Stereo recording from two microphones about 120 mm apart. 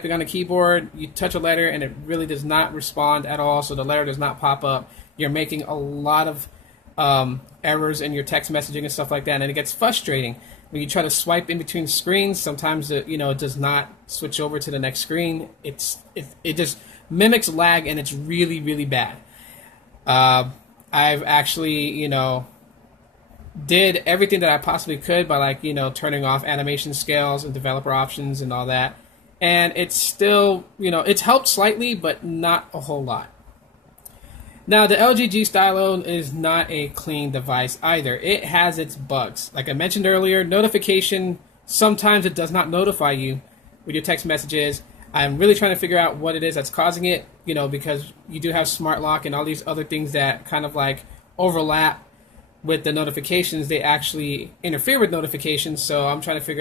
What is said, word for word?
on the keyboard, you touch a letter and it really does not respond at all, so the letter does not pop up. You're making a lot of um, errors in your text messaging and stuff like that, and it gets frustrating. When you try to swipe in between screens, sometimes it, you know, it does not switch over to the next screen. It's it, it just mimics lag, and it's really, really bad. Uh, I've actually, you know, did everything that I possibly could by, like, you know, turning off animation scales and developer options and all that. And it's still, you know, it's helped slightly, but not a whole lot. Now, the L G G Stylo is not a clean device either. It has its bugs. Like I mentioned earlier, notification, sometimes it does not notify you with your text messages. I'm really trying to figure out what it is that's causing it, you know, because you do have Smart Lock and all these other things that kind of like overlap with the notifications. They actually interfere with notifications, so I'm trying to figure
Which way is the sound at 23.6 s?
75° left (ahead or behind).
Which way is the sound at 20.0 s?
65° left (ahead or behind).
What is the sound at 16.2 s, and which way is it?
Speech, 70° left (ahead or behind).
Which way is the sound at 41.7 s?
65° left (ahead or behind).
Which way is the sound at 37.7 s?
65° left (ahead or behind).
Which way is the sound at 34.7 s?
75° left (ahead or behind).